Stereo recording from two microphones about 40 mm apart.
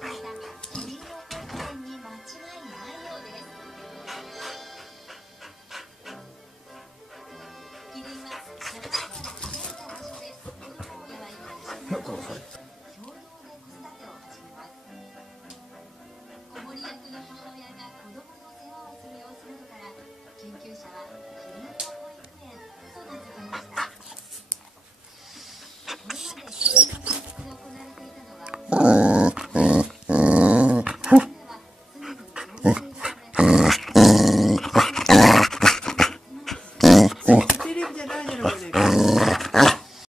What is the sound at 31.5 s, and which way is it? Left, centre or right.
Music, centre.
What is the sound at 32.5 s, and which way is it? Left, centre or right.
Dog, centre.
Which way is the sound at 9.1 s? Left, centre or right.
Centre.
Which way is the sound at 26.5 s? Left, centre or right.
Right.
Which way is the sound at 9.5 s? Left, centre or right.
Centre.